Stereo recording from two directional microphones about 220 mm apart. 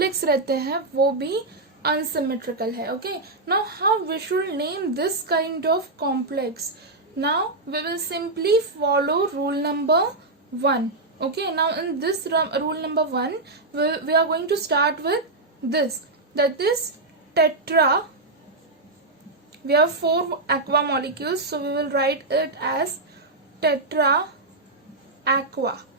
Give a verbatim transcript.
Helix रहते हैं वो भी unsymmetrical है. Okay, now how we should name this kind of complex? Now we will simply follow rule number one. Okay, now in this rule number one we, we are going to start with this, that is tetra. We have four aqua molecules, so we will write it as tetra aqua.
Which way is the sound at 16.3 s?
45° right (ahead or behind).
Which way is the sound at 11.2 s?
50° right (ahead or behind).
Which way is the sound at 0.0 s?
45° right (ahead or behind).